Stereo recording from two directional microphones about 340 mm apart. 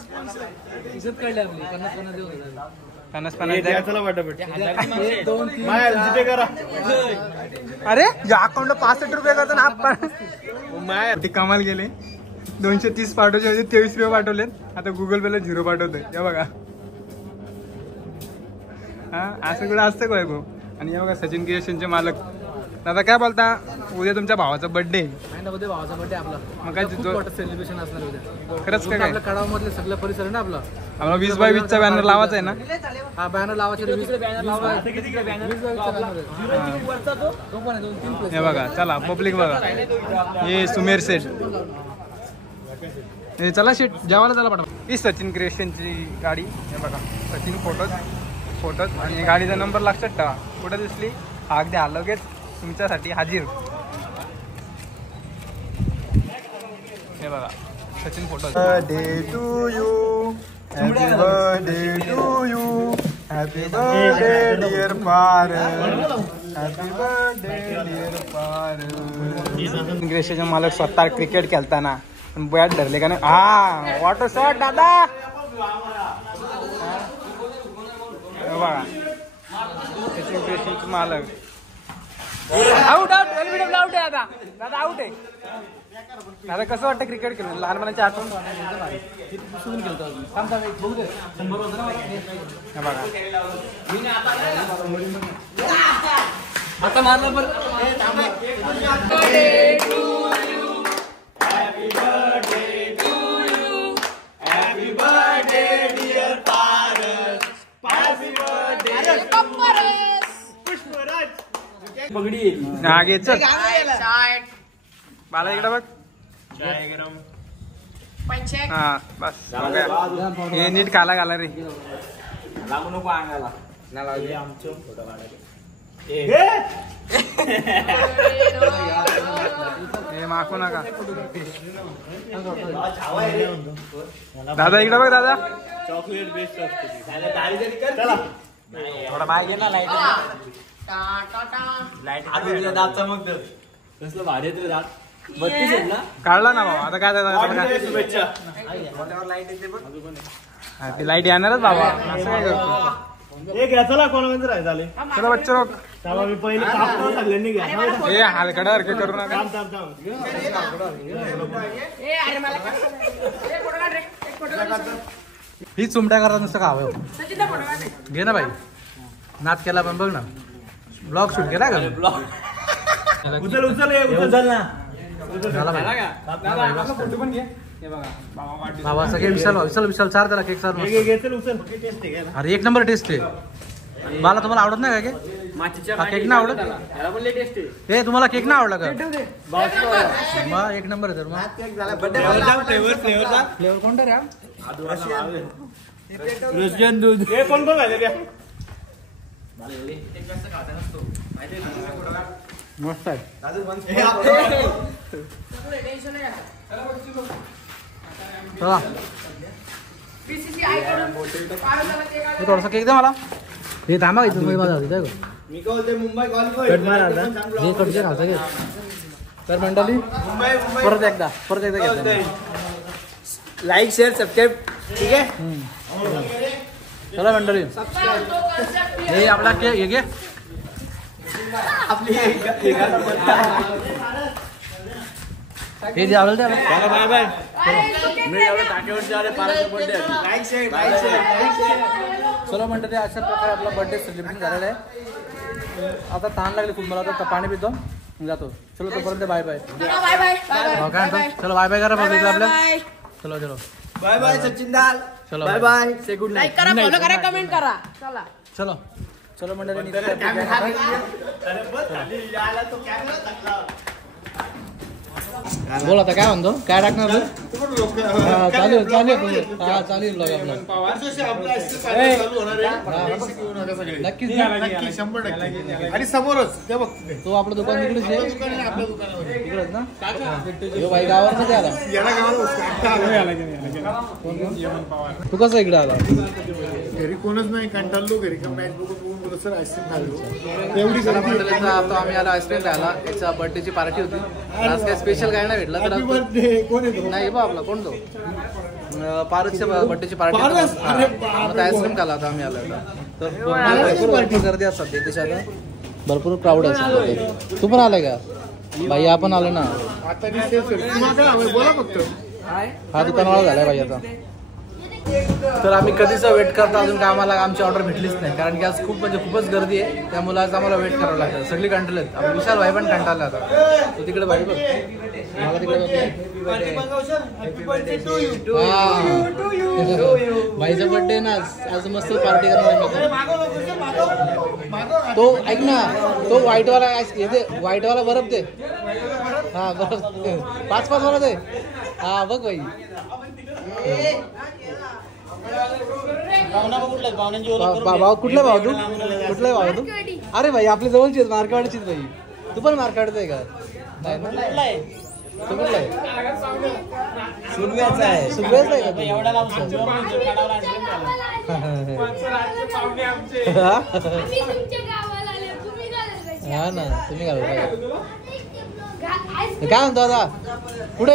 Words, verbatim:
इज्जत काढली आपली. पन्नास पन्नास देऊ पन्नास पन्नास दोन तीन करा. अरे या अकाउंटला पासष्ट रुपये करतो ना आपण. ते कमाल गेले. दोनशे तीस पाठवचे म्हणजे तेवीस रुपये पाठवलेत. आता गुगल पेला झिरो पाठवतोय. या बघा हा असं कुठं असतं काय भाऊ. आणि या बघा सचिन क्रिएशनचे मालक. दादा काय बोलता. उद्या तुमच्या भावाचा बर्थडे. उद्या भावाचा बर्थडे आपला. मग काय सेलिब्रेशन असणार उद्या. खरंच काय काय कडावामधले सगळं परिसर आहे ना आपला. आम्हाला वीस बाय वीसचा बॅनर लावायचा आहे ना. हा बॅनर लावायचा. हे बघा चला पब्लिक बघा. हे सुमेर सेट. हे चला शेट जेवायला चला पाठवा. ही सचिन क्रिएशनची गाडी. हे बघा सचिन फोटोज फोटोज आणि गाडीचा नंबर लक्षात ठेवा. कुठं दिसली अगदी हा लगेच तुमच्यासाठी हाजीर. हे बघा Sachin photos. Birthday to you happy birthday to you happy birthday dear Paras happy birthday dear Paras. क्रिएशनचे मालक स्वतः क्रिकेट खेळताना पण बॅट धरले का नाही. हा वॉटर शॉट दादा. बघा सचिन क्रिएशनचे मालक. आउट आउट एलबीडब्ल्यू आउट आहे दादा. दादा आउट आहे. दादा कसं वाटतं क्रिकेट खेळून. लहानपणाच्या आठवण आता मारलं पण. आगे चल बाला इकडे बघ. हा बस हे नीट काला घाला रे. नको अंगाला हे मागू नका. दादा इकडे बघ दादा. चॉकलेट बेस्ट थोडा बाय घे ना. लाईट लाईट दात चमकत. कसलं भारी येत दात. बत्तीस आहेत ना. काढला ना बाबा. आता काय शुभेच्छा. लाईट येते बघ. ती लाईट येणारच बाबा. असं काय करतो. एक याचा कोणामध्ये राहायचं झाले. चला बच्चे लोक पहिले सगळ्यांनी घ्या. हे हलकड्यासारखे करू नका. ही चुमट्या करतात नुसतं खावं. घे ना बाई. नाच केला पण बघ ना. ब्लॉग शूट केला का. उचल उचल उचल ना. बाबा सगळे विशाल विशाल विशाल चार त्याला केक चार. अरे एक नंबर टेस्ट आहे. मला तुम्हाला आवडत नाही काय केक ना आवडत. हे तुम्हाला केक ना आवडला का. मग एक नंबर आहे. फ्लेवर कोणता रे. रशियन दूध. कोण कोण मस्त आहे. थोडासा केक द्या मला. हे थांबा इथून माझा मी काय बोलते मुंबई कडचे खायचं घे. तर मंडळी परत एकदा परत एकदा लाईक शेअर सबस्क्राईब ठीक आहे. चला मंडळी हे आपला केक हे घे. आपली हे जे आवडलं ते बाय बाय. मी एवढं टाकेवरती आले पाराचा birthday. Like share like share. चला मंडळी अशा प्रकारे आपला बर्थडे सेलिब्रेट झालेला आहे. आता तहान लागली खूप मला. आता पाणी पितो जातो. चलो तोपर्यंत bye bye. Bye bye bye. चलो बाय बाय करा बघ आपल्या. चलो चलो बाय बाय सचिन दाल. चलो बाय बाय. से गुड नाईट. लाईक करा फॉलो करा कमेंट करा. चला चलो चलो मंडळी निघाले. अरे बस खाली याला तो कॅमेरा टाकला. बोल आता काय म्हणतो काय टाकणार तू. चालू चालू हा चालू ब्लॉग आपला. नक्कीच नक्की शंभर टक्के. आणि समोरच ते बघ तो आपलं दुकान तिकडेच आहे. आपल्या दुकानावर तिकडेच ना. यो भाई गावावरच आला. याला गावाला तू कसं इकडे आला. घरी कोणच नाही कंटाळलो. घरी का मॅच बघून बघून सर आईस्क्रीम खाल्लो. एवढी मंडळीचा आता आम्ही आला आईस्क्रीम खायला. याचा बर्थडेची पार्टी होती. आज काय स्पेशल काय नाही भेटला तर नाही बा आपला कोण तो पारसच्या बर्थडेची पार्टी. आईस्क्रीम खाला आता आम्ही आला. तर भरपूर गर्दी असतात त्याच्यात भरपूर क्राऊड असतात. तू पण आलाय का भाई. आपण आलो ना. हा दुकानवाला झालाय भाई आता. तर आम्ही कधीच वेट करतो अजून काय आम्हाला आमची ऑर्डर भेटलीच नाही. कारण की आज खूप म्हणजे खूपच गर्दी आहे. त्यामुळे आज आम्हाला वेट करावं लागतं. सगळी कंटाळलेत. आपण विशाल भाई पण कंटाळला आता. तो तिकडे भाई बघ मला तिकडे भाईचा बर्थडे ना आज मस्त पार्टी करणार. तो ऐक ना तो व्हाईट वाला येते. व्हाईट वाला बरफ दे. हा बरफ पाच पाच वाला दे. हा बघ भाई भाऊ कुठला भाऊ तू कुठला भाऊ तू. अरे भाई आपल्या जवळची आहेत मार्केटचीच भाई. तू पण मार्केटचा आहे का. नाही ना तू कुठला आहे. सुरव्याचा आहे. सुरव्याचा आहे का. एवढा हा ना तुम्ही घालता काय म्हणतो आता पुढे.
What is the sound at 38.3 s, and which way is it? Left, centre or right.
Speech, centre.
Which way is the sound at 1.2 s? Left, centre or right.
Left.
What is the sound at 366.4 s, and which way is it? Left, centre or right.
A man's voice, centre.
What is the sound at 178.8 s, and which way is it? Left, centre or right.
A man's voice, centre.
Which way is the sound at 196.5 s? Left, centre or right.
Centre.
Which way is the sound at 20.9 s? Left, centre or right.
Centre.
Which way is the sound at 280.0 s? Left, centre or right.
Centre.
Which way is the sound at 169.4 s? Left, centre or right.
Centre.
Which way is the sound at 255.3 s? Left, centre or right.
Centre.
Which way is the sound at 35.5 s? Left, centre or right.
Centre.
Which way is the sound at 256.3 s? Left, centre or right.
Left.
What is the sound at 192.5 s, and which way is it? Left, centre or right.
A man's voice, right.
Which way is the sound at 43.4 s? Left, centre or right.
Centre.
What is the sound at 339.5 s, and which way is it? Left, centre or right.
A man's voice, centre.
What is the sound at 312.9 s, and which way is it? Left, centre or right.
Speech, centre.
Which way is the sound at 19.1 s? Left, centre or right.
Centre.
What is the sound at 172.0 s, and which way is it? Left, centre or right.
Chuckle, centre.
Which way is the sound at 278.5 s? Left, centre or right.
Centre.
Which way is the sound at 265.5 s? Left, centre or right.
Centre.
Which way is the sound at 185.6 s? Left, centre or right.
Centre.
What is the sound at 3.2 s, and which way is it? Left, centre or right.
A man's voice, centre.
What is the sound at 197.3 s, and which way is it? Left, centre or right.
A man's voice, centre.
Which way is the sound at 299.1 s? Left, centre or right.
Centre.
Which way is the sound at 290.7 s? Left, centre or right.
Centre.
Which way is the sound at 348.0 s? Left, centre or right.
Centre.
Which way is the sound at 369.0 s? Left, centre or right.
Centre.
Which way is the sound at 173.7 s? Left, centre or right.
Centre.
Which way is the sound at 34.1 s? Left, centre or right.
Centre.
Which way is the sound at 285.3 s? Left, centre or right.
Centre.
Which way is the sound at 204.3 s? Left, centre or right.
Centre.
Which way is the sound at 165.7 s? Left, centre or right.
Centre.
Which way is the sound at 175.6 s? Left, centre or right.
Centre.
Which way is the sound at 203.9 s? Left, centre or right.
Right.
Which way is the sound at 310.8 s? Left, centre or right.
Centre.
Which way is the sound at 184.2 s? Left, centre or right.
Centre.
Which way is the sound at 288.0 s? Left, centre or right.
Centre.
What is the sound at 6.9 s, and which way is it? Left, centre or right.
Speech, right.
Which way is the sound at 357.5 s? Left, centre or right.
Centre.